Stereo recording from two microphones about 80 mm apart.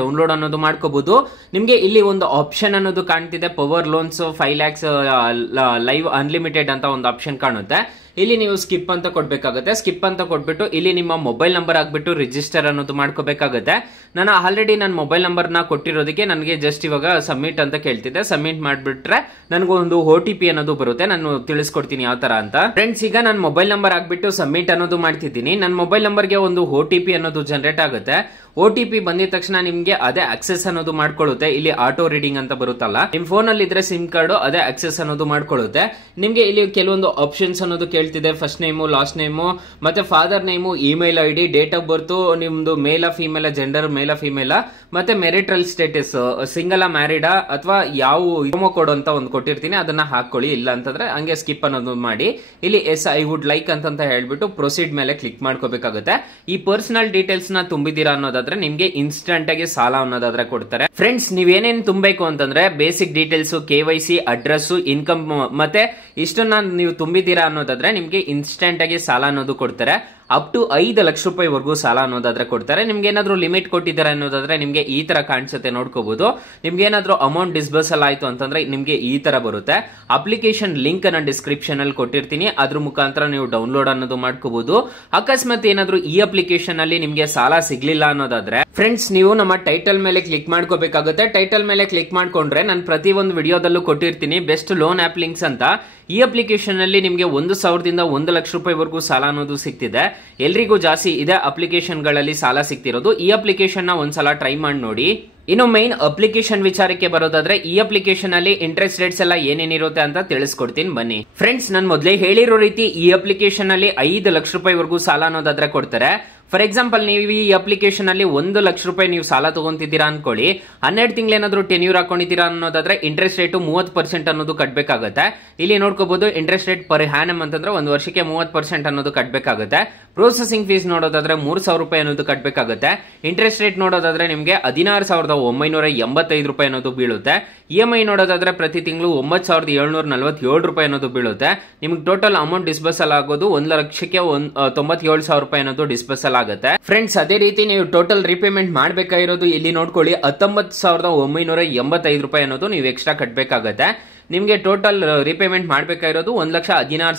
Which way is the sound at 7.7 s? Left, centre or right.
Right.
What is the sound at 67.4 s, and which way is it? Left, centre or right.
Speech, right.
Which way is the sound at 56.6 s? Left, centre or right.
Right.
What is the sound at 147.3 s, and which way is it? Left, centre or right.
Speech, right.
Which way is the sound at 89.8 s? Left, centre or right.
Right.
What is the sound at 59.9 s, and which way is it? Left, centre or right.
Speech, right.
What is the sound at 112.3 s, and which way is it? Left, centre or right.
Speech, right.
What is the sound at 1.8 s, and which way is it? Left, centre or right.
Speech, right.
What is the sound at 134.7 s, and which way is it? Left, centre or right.
Speech, right.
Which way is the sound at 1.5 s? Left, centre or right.
Right.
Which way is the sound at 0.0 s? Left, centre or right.
Centre.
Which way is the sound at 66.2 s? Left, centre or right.
Right.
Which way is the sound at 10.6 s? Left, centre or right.
Centre.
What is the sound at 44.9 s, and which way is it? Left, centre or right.
Speech, right.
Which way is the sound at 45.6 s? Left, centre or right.
Right.